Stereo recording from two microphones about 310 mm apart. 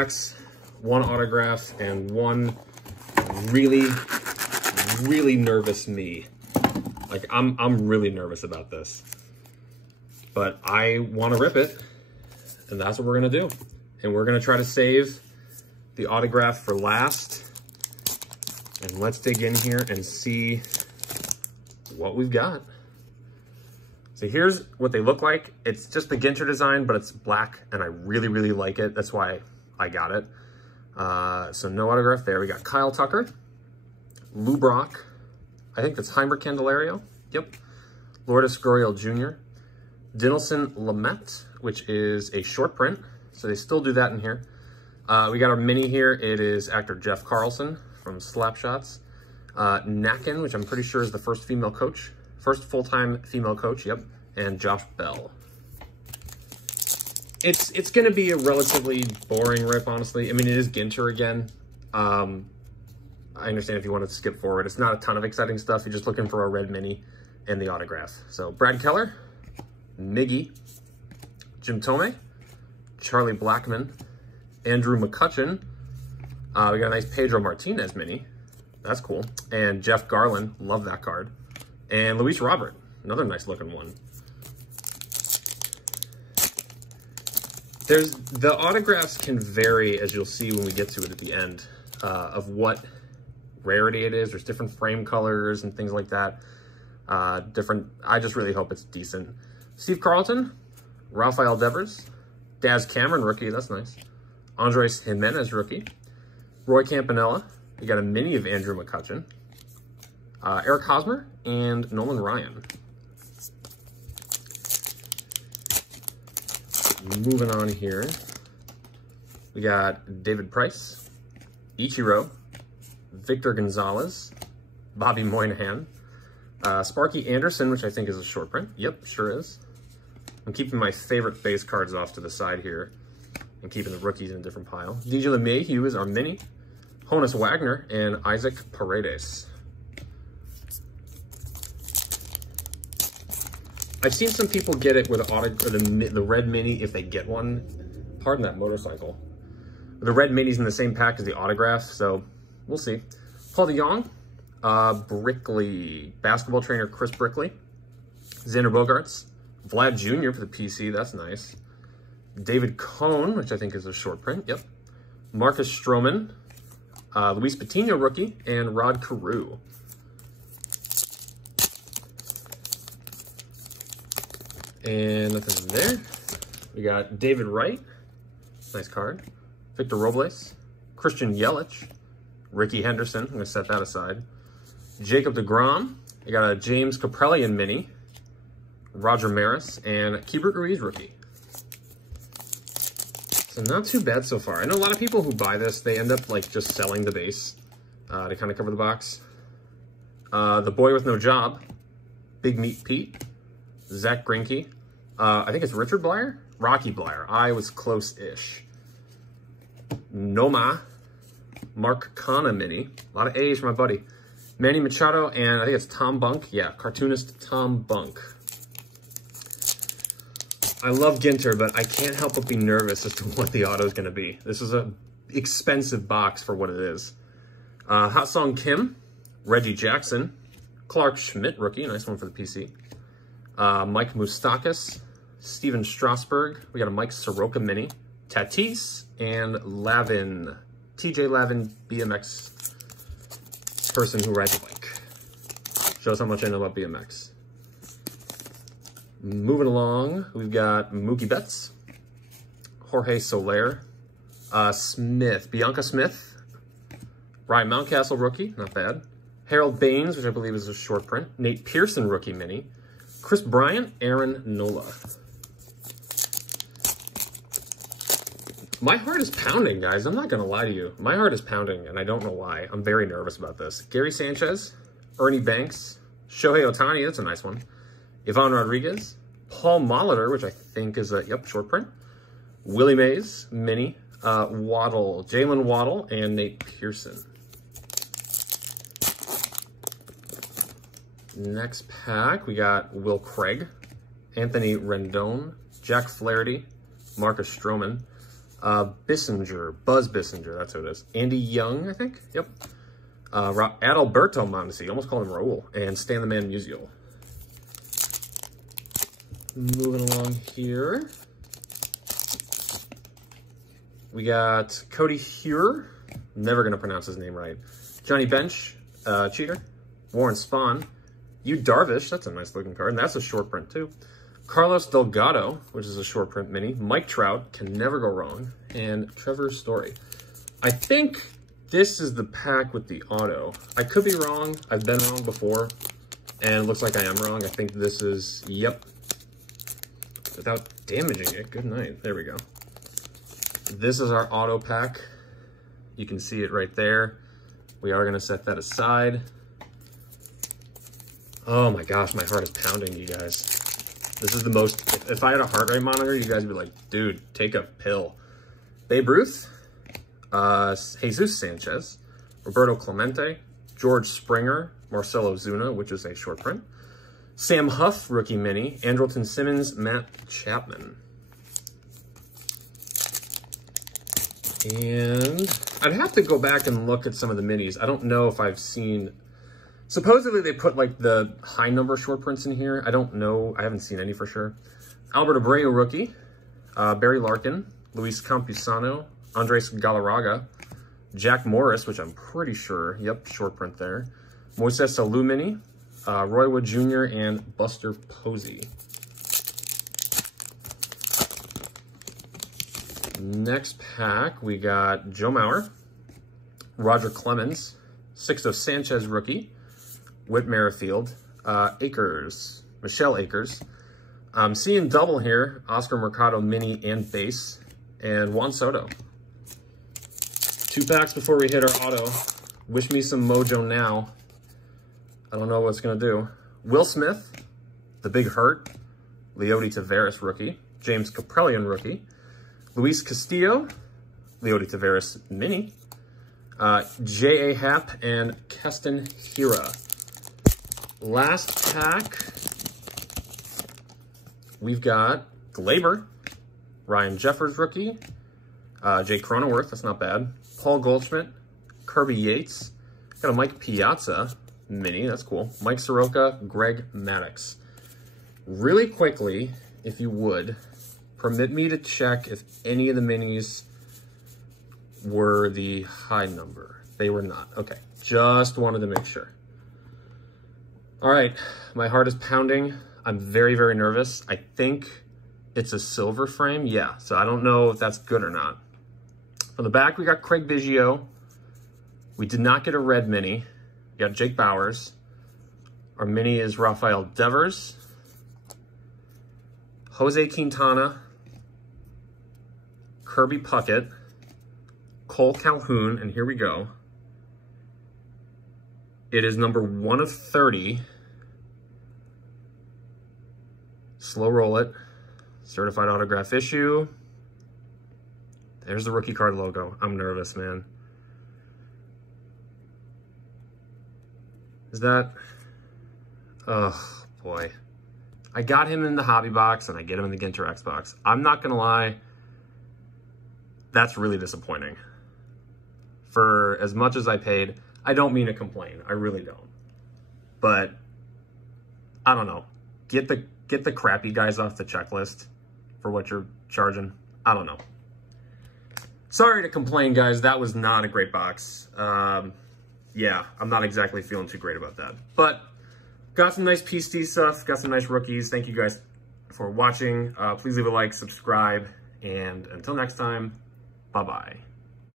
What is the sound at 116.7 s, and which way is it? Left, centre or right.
Speech, centre.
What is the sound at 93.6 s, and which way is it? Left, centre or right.
Speech, centre.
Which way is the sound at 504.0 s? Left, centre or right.
Centre.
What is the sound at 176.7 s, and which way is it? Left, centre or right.
Speech, centre.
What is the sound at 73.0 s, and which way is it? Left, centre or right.
Speech, centre.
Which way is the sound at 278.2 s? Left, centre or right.
Centre.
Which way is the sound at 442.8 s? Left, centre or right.
Centre.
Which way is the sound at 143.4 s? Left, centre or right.
Centre.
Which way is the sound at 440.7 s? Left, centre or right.
Centre.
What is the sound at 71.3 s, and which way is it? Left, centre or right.
Computer keyboard, centre.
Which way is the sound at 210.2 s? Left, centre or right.
Centre.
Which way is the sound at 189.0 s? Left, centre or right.
Centre.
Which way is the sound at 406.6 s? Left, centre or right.
Centre.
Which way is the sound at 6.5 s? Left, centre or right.
Centre.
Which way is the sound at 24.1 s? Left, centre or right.
Centre.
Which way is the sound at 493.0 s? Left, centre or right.
Centre.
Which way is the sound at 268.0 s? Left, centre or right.
Centre.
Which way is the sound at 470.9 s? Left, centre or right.
Centre.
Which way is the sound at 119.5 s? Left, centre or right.
Centre.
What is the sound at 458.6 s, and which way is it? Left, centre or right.
Speech, centre.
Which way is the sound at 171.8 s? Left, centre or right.
Centre.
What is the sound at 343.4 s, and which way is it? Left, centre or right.
Speech, centre.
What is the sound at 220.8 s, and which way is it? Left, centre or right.
Speech, centre.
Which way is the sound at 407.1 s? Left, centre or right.
Centre.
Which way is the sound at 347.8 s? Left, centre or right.
Centre.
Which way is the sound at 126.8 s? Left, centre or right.
Centre.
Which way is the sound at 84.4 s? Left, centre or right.
Centre.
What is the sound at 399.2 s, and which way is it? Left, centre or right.
Crushing, centre.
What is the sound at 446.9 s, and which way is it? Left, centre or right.
Speech, centre.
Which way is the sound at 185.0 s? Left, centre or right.
Centre.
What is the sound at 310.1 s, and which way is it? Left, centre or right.
Speech, centre.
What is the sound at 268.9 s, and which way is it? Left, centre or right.
Speech, centre.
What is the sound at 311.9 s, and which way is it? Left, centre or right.
Tearing, centre.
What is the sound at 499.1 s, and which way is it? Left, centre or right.
Speech, centre.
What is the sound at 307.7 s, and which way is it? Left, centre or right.
Crumpling, centre.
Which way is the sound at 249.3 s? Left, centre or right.
Centre.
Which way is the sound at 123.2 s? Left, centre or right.
Centre.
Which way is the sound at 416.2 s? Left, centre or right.
Centre.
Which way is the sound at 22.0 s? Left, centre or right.
Centre.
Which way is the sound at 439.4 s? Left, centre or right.
Centre.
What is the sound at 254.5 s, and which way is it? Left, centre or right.
Speech, centre.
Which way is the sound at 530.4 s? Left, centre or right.
Centre.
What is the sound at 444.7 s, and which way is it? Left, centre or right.
Speech, centre.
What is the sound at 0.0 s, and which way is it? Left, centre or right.
Speech, centre.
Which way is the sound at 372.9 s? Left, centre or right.
Centre.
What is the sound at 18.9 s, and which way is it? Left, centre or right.
Speech, centre.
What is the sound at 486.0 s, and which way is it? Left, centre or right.
Speech, centre.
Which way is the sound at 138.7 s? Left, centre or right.
Centre.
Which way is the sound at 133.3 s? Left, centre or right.
Left.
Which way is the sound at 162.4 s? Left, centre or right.
Centre.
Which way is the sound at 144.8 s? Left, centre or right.
Centre.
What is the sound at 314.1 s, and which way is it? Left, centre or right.
Speech, centre.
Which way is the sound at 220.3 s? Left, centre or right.
Centre.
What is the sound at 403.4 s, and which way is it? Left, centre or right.
Speech, centre.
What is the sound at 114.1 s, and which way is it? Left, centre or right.
Crumpling, centre.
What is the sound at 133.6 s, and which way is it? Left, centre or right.
Speech, centre.